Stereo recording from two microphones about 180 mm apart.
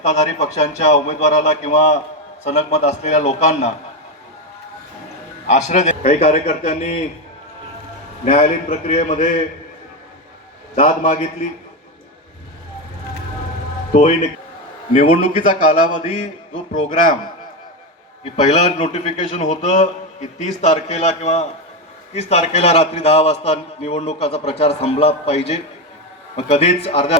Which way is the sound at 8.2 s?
40° left (ahead or behind).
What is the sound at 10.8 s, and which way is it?
A man's voice, 50° left (ahead or behind).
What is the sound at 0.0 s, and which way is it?
Speech, 40° left (ahead or behind).